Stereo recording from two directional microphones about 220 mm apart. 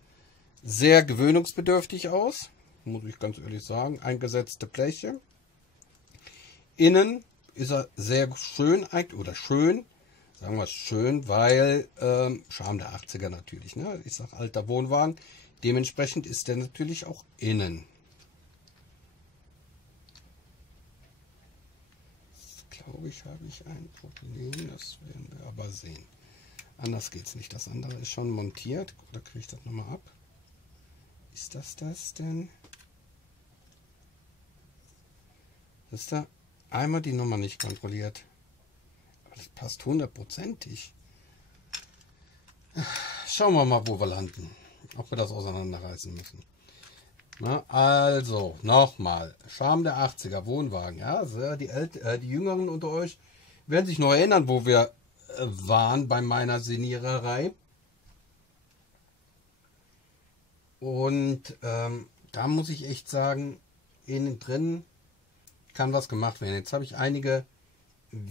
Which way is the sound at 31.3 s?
45° left (ahead or behind).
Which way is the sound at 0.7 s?
45° left (ahead or behind).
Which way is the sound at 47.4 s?
45° left (ahead or behind).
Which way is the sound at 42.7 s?
45° left (ahead or behind).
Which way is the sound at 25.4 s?
45° left (ahead or behind).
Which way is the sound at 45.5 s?
45° left (ahead or behind).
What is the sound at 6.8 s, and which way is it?
Speech, 45° left (ahead or behind).